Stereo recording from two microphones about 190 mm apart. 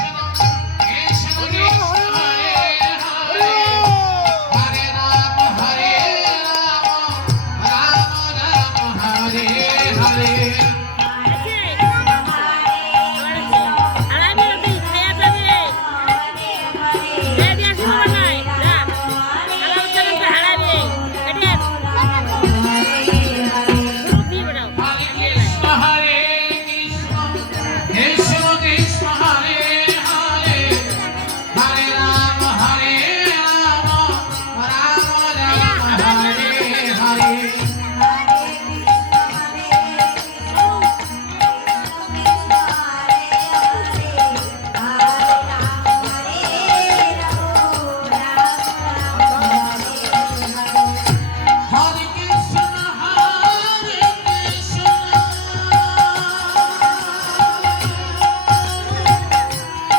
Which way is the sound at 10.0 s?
60° right (ahead or behind).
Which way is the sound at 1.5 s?
30° left (ahead or behind).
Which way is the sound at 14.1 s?
70° left (ahead or behind).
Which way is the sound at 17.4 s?
70° left (ahead or behind).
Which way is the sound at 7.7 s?
60° right (ahead or behind).